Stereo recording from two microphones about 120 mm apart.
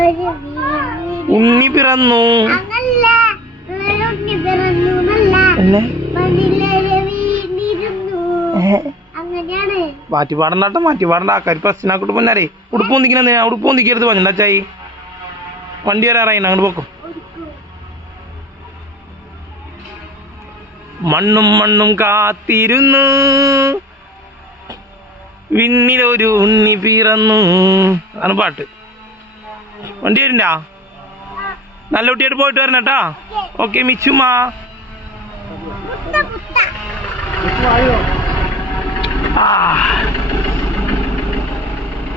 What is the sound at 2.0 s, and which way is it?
A man's voice, 40° right (ahead or behind).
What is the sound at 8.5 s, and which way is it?
Speech, 35° right (ahead or behind).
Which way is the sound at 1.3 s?
30° right (ahead or behind).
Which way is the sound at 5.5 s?
40° right (ahead or behind).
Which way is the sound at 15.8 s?
30° right (ahead or behind).